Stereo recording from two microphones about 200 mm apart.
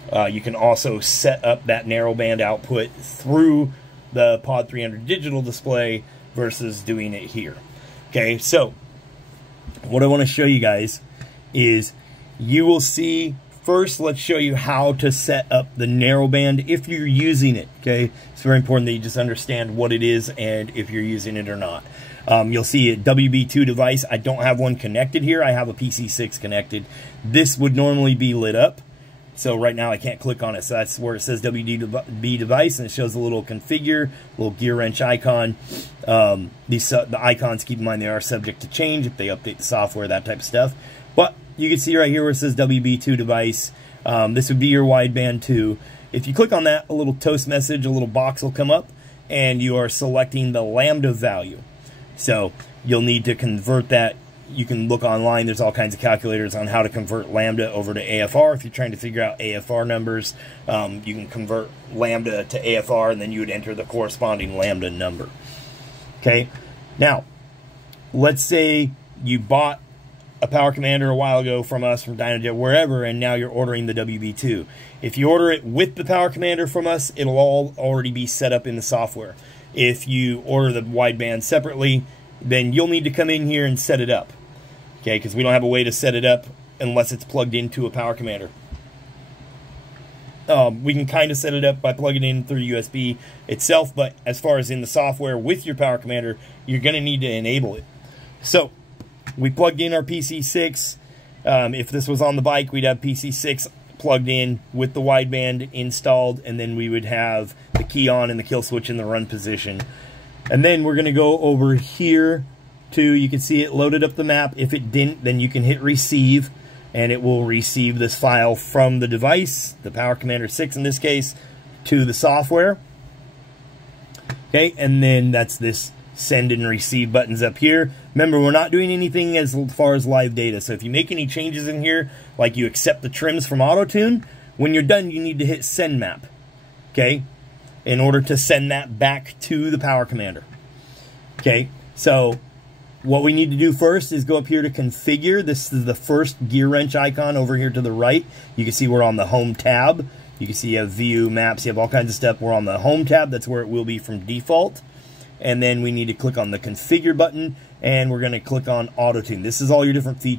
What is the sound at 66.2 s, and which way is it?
Speech, 15° left (ahead or behind).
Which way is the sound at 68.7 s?
10° left (ahead or behind).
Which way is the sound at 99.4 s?
10° left (ahead or behind).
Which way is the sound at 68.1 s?
20° left (ahead or behind).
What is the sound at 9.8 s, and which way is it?
Speech, 10° left (ahead or behind).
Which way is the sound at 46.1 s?
15° left (ahead or behind).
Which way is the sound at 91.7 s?
5° right (ahead or behind).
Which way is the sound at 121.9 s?
20° left (ahead or behind).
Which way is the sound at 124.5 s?
25° left (ahead or behind).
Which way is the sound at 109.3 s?
20° left (ahead or behind).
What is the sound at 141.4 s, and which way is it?
Speech, 25° left (ahead or behind).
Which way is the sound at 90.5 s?
5° left (ahead or behind).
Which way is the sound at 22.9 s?
10° left (ahead or behind).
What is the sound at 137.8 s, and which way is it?
Speech, 15° left (ahead or behind).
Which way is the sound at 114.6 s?
25° left (ahead or behind).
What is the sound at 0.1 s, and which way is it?
Speech, centre (ahead or behind).